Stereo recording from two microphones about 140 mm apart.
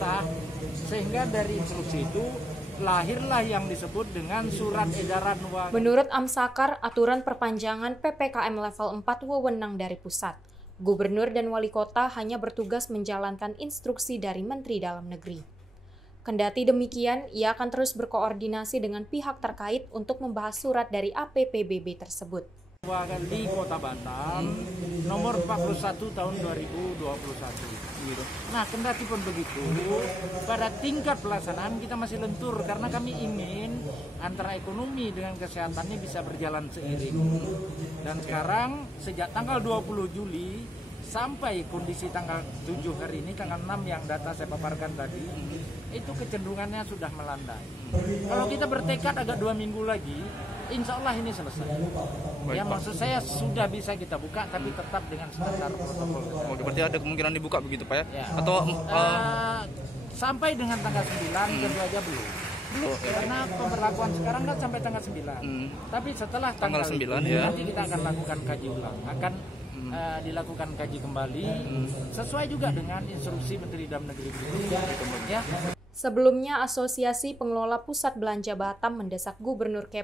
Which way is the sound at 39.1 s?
5° left (ahead or behind).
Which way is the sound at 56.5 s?
30° left (ahead or behind).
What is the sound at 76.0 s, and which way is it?
A woman's voice, centre (ahead or behind).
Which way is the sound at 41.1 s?
5° left (ahead or behind).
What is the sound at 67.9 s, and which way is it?
Speech, 15° left (ahead or behind).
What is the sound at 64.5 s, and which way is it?
Speech, 15° left (ahead or behind).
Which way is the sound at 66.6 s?
40° left (ahead or behind).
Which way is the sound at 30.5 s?
Centre (ahead or behind).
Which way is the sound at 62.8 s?
5° left (ahead or behind).